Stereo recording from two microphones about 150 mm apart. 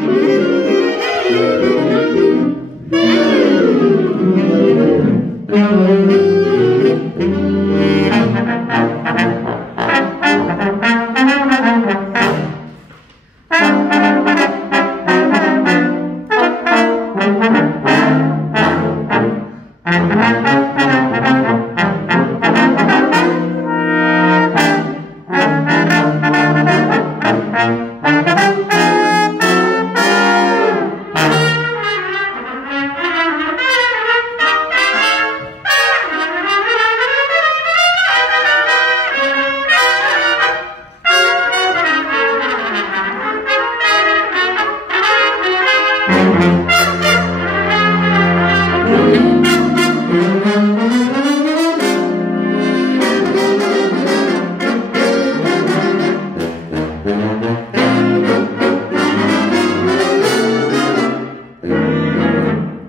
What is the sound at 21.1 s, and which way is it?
Brass instrument, 15° right (ahead or behind).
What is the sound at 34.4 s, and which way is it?
Trumpet, 5° right (ahead or behind).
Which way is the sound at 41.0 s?
10° right (ahead or behind).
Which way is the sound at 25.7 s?
10° right (ahead or behind).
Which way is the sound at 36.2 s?
5° right (ahead or behind).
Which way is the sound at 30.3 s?
10° right (ahead or behind).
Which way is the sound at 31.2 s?
5° right (ahead or behind).